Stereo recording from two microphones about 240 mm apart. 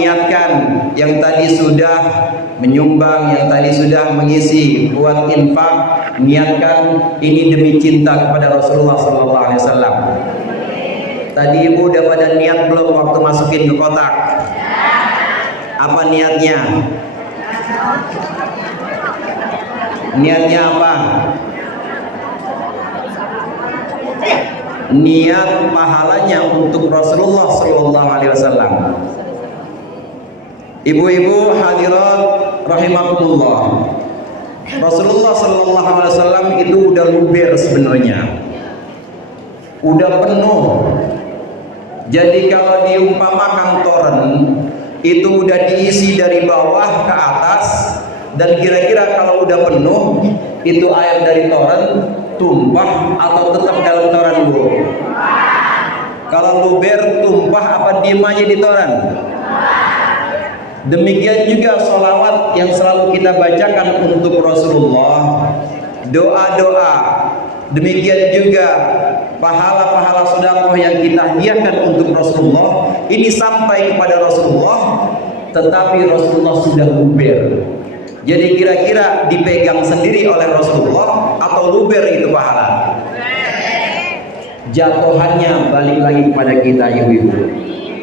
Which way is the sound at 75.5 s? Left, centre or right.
Left.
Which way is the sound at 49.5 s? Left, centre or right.
Left.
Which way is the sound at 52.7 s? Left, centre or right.
Left.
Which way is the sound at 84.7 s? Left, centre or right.
Left.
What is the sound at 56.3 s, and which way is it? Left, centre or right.
A man's voice, left.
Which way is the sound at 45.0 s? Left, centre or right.
Left.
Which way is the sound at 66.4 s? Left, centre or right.
Left.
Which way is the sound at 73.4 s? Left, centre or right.
Left.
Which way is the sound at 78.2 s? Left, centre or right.
Left.